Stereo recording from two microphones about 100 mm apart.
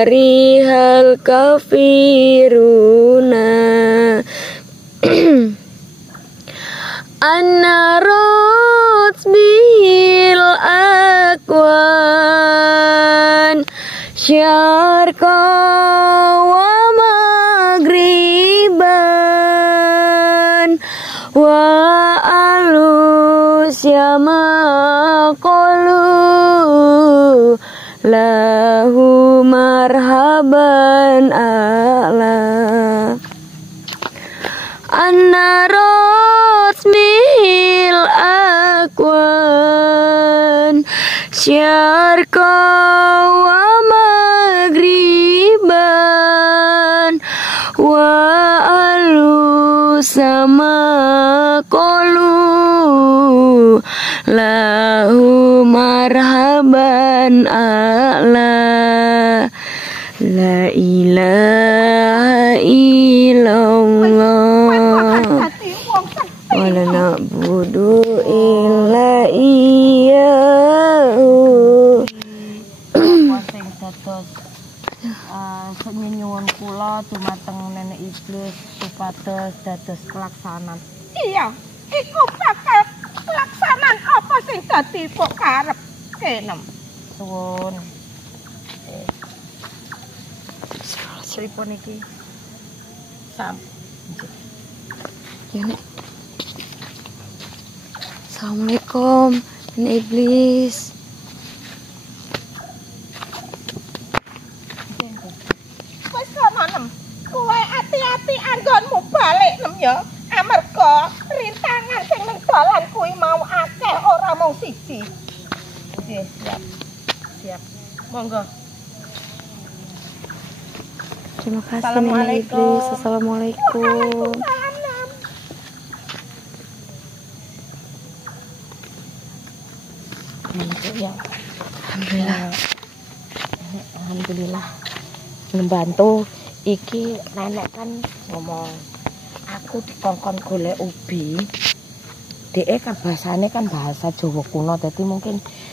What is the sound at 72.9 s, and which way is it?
Throat clearing, 25° right (ahead or behind).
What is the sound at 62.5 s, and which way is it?
Music, 10° right (ahead or behind).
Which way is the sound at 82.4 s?
Centre (ahead or behind).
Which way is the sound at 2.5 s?
10° right (ahead or behind).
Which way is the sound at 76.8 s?
30° right (ahead or behind).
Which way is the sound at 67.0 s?
20° right (ahead or behind).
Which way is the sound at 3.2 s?
5° right (ahead or behind).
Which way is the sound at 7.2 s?
5° right (ahead or behind).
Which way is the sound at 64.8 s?
10° right (ahead or behind).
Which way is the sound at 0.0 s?
Centre (ahead or behind).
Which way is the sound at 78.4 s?
Centre (ahead or behind).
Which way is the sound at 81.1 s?
5° left (ahead or behind).